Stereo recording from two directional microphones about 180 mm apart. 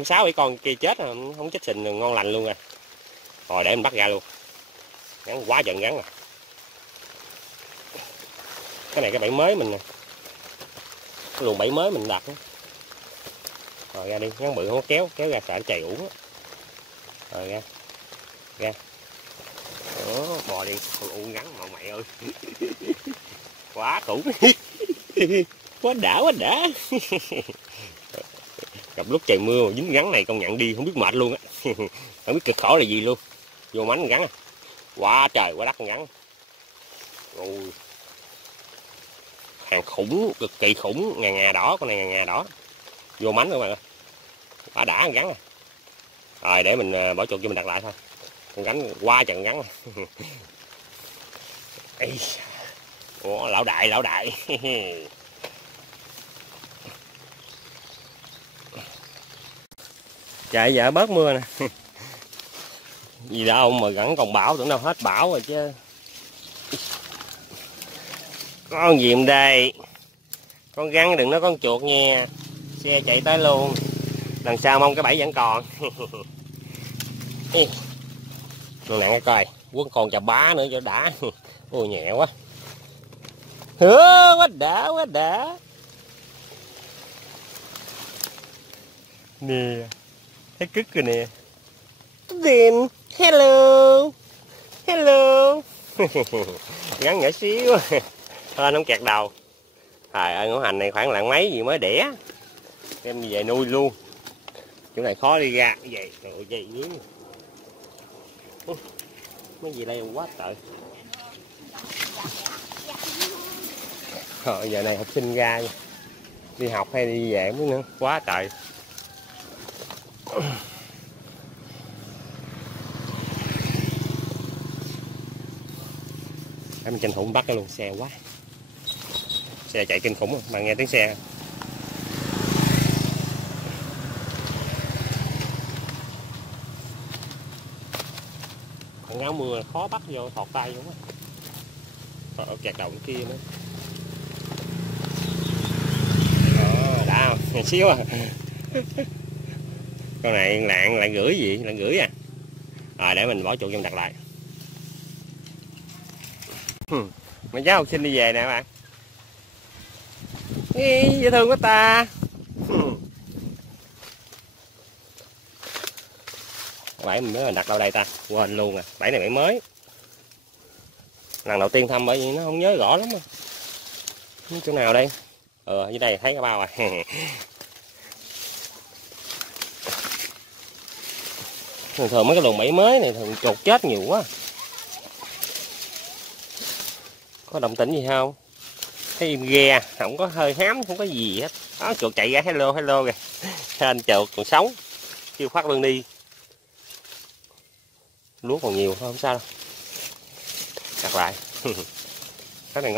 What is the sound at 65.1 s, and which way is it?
Speech, 40° left (ahead or behind).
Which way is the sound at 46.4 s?
30° right (ahead or behind).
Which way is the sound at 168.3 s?
60° right (ahead or behind).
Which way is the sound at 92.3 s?
20° right (ahead or behind).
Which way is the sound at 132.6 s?
55° left (ahead or behind).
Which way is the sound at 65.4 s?
20° left (ahead or behind).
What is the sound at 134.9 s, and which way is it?
Vehicle, 60° left (ahead or behind).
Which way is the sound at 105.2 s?
50° right (ahead or behind).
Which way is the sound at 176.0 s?
25° right (ahead or behind).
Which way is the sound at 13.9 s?
35° right (ahead or behind).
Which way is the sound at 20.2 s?
20° right (ahead or behind).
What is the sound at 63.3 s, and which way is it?
Speech, 40° right (ahead or behind).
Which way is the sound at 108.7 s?
30° right (ahead or behind).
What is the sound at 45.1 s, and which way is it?
Speech, 30° right (ahead or behind).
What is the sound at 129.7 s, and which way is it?
Speech, 55° right (ahead or behind).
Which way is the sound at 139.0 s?
30° right (ahead or behind).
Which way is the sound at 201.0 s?
10° right (ahead or behind).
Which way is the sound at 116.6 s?
10° left (ahead or behind).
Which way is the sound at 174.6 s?
45° right (ahead or behind).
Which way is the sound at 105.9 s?
45° right (ahead or behind).